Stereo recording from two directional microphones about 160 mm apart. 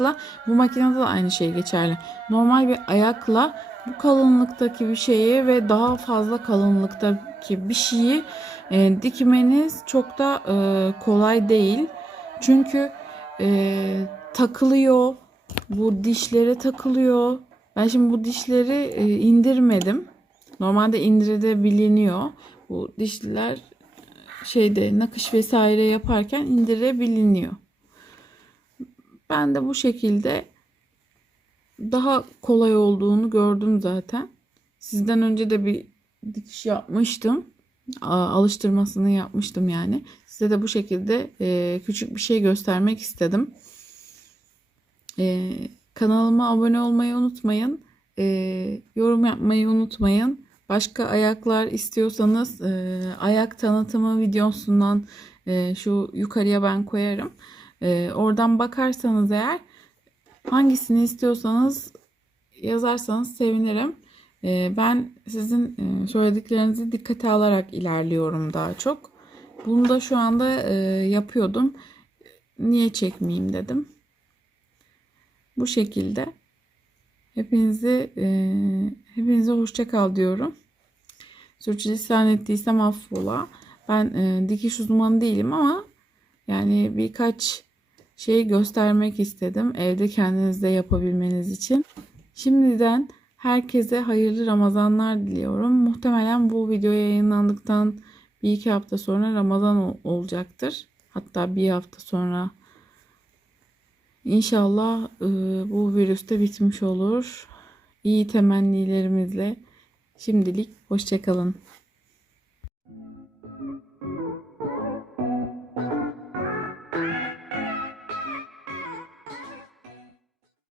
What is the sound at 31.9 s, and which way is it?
Speech, 25° left (ahead or behind).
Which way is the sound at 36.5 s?
5° left (ahead or behind).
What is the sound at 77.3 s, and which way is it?
Speech, 25° left (ahead or behind).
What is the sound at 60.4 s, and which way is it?
Speech, 20° left (ahead or behind).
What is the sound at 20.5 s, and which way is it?
Speech, 20° left (ahead or behind).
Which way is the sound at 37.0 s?
20° left (ahead or behind).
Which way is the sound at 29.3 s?
20° left (ahead or behind).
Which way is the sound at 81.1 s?
30° left (ahead or behind).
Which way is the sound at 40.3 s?
20° left (ahead or behind).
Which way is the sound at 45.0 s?
25° left (ahead or behind).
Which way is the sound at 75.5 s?
25° left (ahead or behind).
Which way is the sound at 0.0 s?
25° left (ahead or behind).